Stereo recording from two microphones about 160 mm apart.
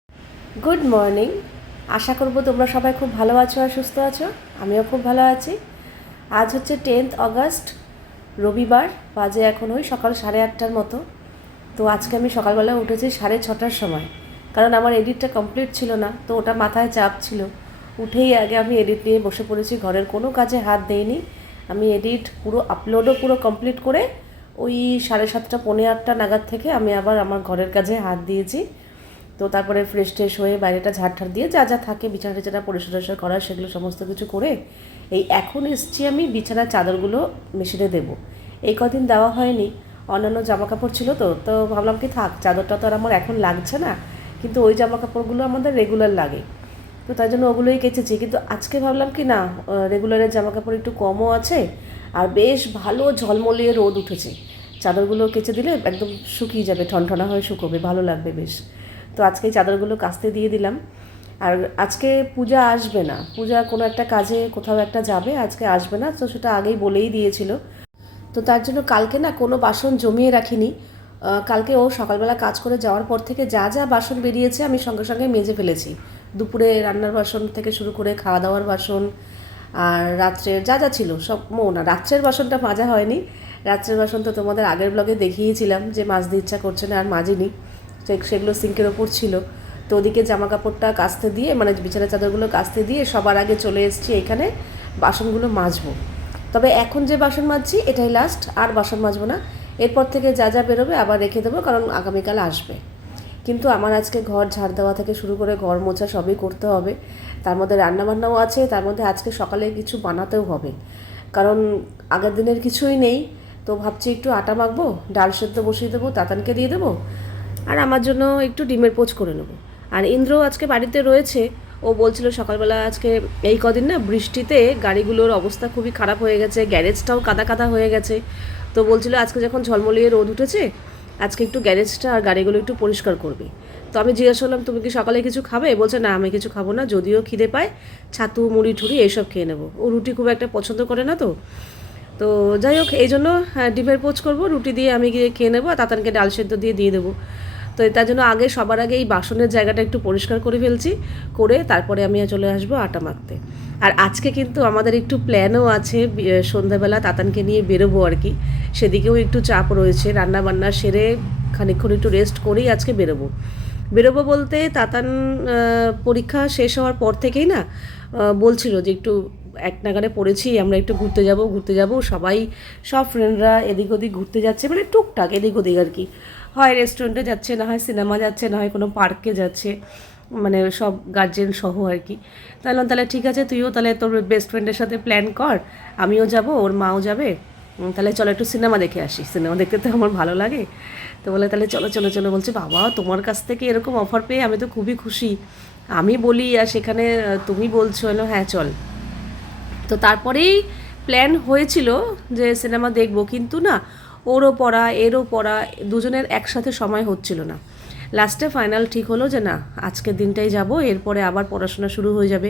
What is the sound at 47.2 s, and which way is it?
A woman's voice, 15° left (ahead or behind).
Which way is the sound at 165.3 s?
Centre (ahead or behind).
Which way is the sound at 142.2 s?
Centre (ahead or behind).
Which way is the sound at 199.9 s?
5° left (ahead or behind).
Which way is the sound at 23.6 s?
15° left (ahead or behind).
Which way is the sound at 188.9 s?
5° left (ahead or behind).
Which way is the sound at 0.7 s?
20° left (ahead or behind).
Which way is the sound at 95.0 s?
20° left (ahead or behind).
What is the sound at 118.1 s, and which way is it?
A woman's voice, 10° left (ahead or behind).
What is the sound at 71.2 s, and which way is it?
A woman's voice, 20° left (ahead or behind).